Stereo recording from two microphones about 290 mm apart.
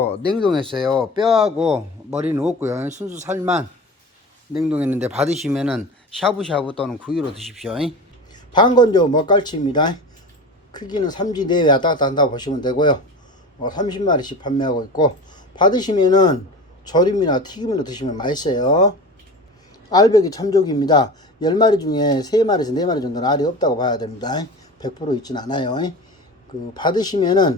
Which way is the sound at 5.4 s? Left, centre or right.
Centre.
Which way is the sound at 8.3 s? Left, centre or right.
Centre.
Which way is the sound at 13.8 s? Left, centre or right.
Centre.